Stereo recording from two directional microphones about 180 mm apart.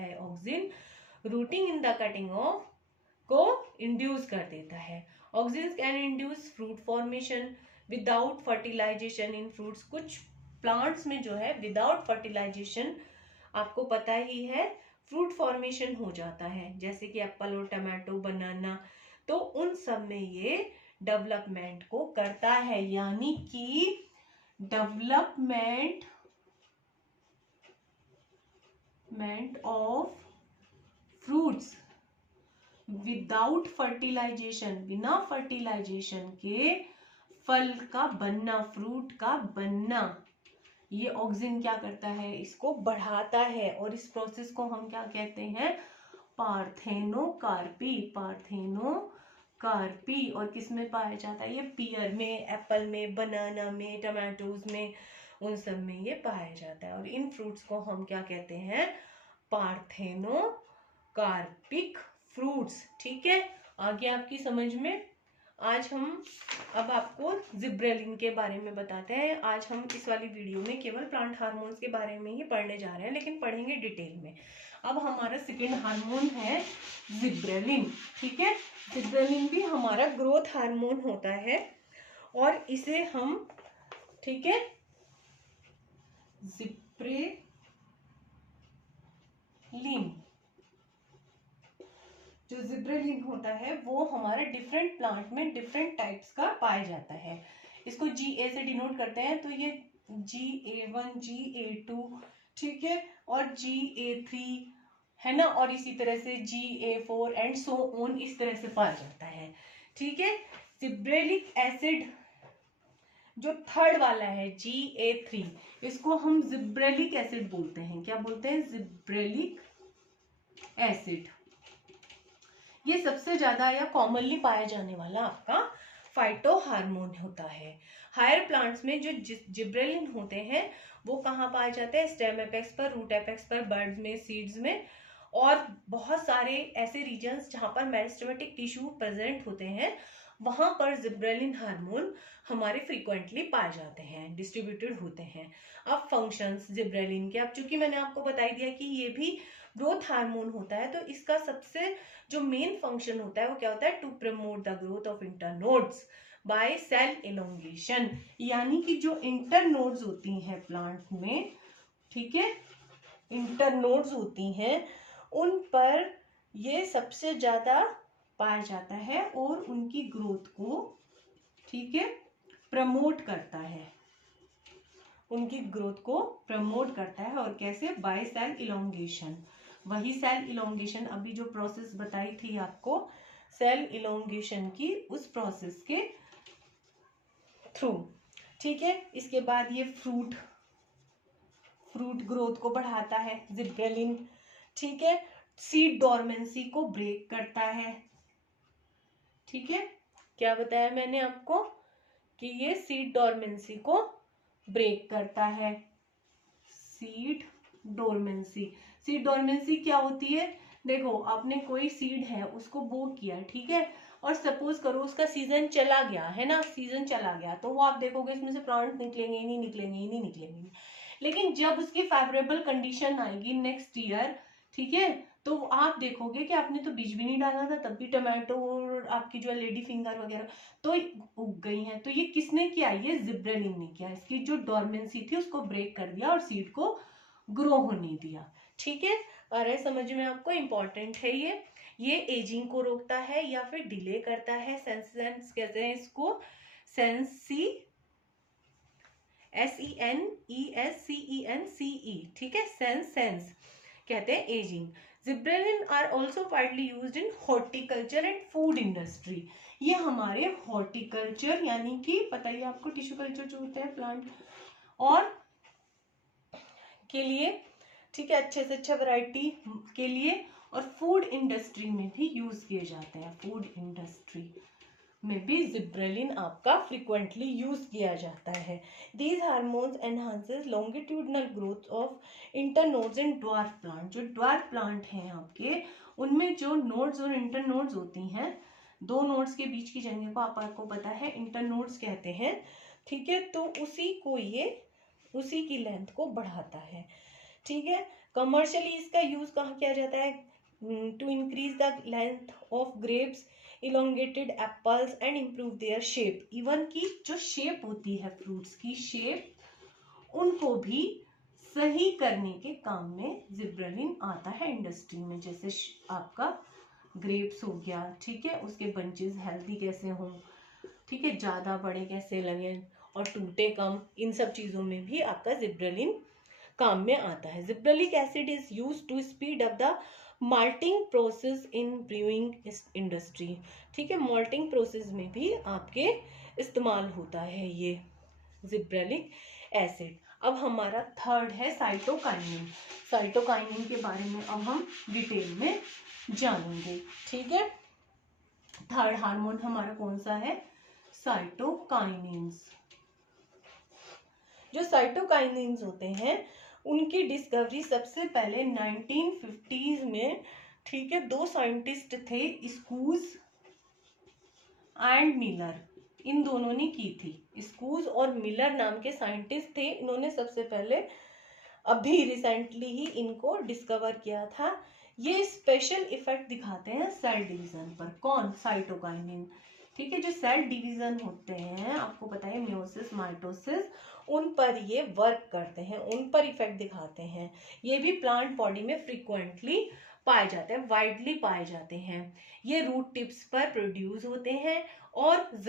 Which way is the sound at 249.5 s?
50° right (ahead or behind).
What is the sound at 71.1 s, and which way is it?
A woman's voice, 50° right (ahead or behind).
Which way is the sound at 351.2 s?
25° right (ahead or behind).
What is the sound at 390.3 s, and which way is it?
Speech, 45° right (ahead or behind).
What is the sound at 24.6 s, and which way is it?
Speech, 20° right (ahead or behind).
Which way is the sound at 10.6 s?
45° right (ahead or behind).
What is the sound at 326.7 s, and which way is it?
A woman's voice, 40° right (ahead or behind).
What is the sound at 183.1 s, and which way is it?
A woman's voice, 35° right (ahead or behind).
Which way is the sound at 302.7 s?
35° right (ahead or behind).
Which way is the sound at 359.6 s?
35° right (ahead or behind).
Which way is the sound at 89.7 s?
20° right (ahead or behind).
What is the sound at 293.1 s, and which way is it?
A woman's voice, 40° right (ahead or behind).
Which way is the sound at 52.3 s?
45° right (ahead or behind).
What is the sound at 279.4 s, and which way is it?
A woman's voice, 35° right (ahead or behind).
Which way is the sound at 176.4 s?
25° right (ahead or behind).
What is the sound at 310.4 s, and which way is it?
Speech, 20° right (ahead or behind).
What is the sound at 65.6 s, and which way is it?
A woman's voice, 45° right (ahead or behind).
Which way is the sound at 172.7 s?
25° right (ahead or behind).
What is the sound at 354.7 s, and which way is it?
A woman's voice, 35° right (ahead or behind).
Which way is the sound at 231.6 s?
25° right (ahead or behind).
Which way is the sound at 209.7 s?
20° right (ahead or behind).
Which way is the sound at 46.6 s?
15° right (ahead or behind).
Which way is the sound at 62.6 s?
45° right (ahead or behind).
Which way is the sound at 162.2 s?
20° right (ahead or behind).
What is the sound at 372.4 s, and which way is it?
A woman's voice, 35° right (ahead or behind).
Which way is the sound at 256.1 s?
50° right (ahead or behind).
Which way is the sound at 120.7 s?
20° right (ahead or behind).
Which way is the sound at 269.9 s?
25° right (ahead or behind).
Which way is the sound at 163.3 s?
25° right (ahead or behind).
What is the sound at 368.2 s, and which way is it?
A woman's voice, 40° right (ahead or behind).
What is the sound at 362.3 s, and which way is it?
Speech, 25° right (ahead or behind).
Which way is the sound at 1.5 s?
45° right (ahead or behind).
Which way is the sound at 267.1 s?
35° right (ahead or behind).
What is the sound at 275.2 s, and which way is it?
Speech, 20° right (ahead or behind).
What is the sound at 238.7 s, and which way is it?
A woman's voice, 35° right (ahead or behind).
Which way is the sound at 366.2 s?
25° right (ahead or behind).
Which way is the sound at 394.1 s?
45° right (ahead or behind).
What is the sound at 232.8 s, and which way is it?
Speech, 25° right (ahead or behind).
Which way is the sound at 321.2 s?
20° right (ahead or behind).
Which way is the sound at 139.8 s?
45° right (ahead or behind).